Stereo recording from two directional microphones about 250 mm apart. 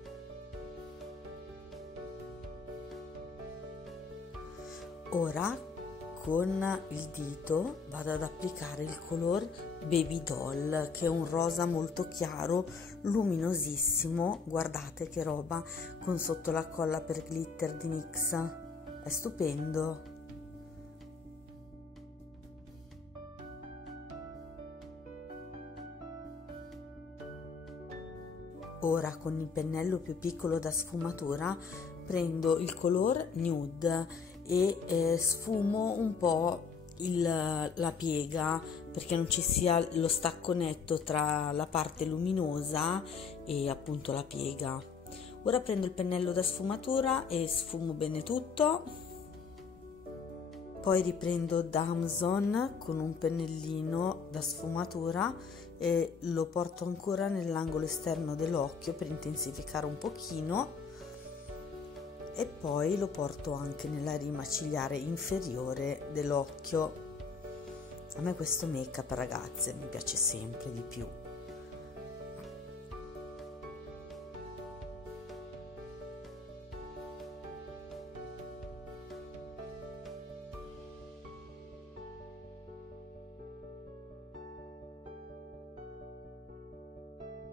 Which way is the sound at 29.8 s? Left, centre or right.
Centre.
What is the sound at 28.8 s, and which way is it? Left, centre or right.
Speech, centre.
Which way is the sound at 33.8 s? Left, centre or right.
Centre.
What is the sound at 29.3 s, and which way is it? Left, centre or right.
Speech, centre.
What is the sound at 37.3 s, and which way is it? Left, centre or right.
Speech, centre.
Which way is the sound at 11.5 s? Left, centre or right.
Centre.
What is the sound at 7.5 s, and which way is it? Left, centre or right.
Music, centre.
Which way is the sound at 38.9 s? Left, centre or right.
Left.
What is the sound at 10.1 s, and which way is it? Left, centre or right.
Music, centre.